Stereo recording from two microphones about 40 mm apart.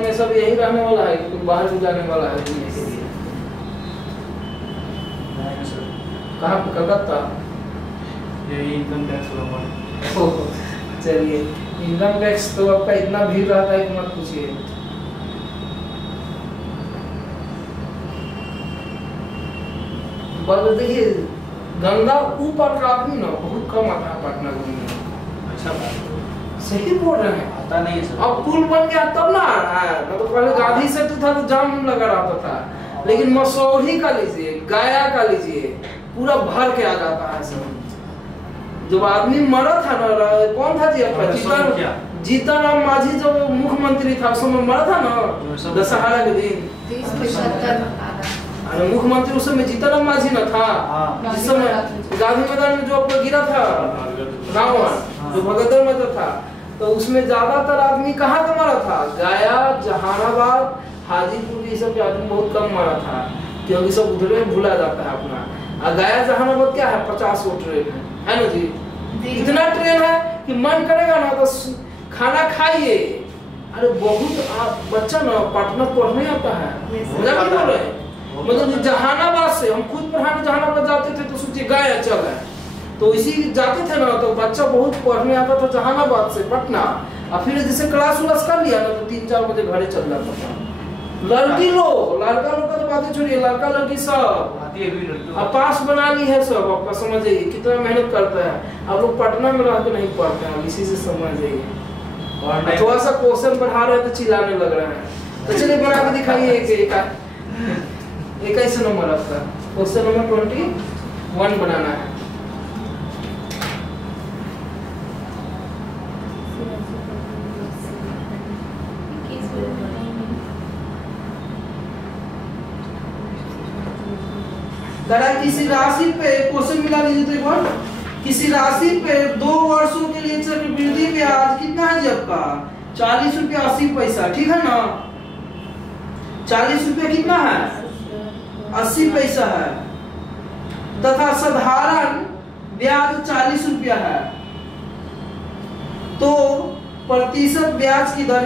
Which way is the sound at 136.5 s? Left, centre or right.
Left.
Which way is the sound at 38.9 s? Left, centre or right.
Centre.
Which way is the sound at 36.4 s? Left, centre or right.
Centre.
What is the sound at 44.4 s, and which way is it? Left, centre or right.
Speech, centre.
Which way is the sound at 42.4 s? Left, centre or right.
Centre.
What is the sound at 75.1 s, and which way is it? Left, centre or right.
A woman's voice, centre.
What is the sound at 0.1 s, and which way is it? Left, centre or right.
Speech, centre.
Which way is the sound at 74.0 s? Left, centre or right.
Centre.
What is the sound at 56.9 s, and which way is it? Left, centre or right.
A woman's voice, centre.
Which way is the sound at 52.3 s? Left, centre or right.
Centre.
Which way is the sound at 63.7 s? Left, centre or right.
Centre.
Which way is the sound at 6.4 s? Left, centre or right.
Centre.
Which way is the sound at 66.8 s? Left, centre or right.
Centre.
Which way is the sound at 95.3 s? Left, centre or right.
Centre.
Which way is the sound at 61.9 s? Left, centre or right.
Centre.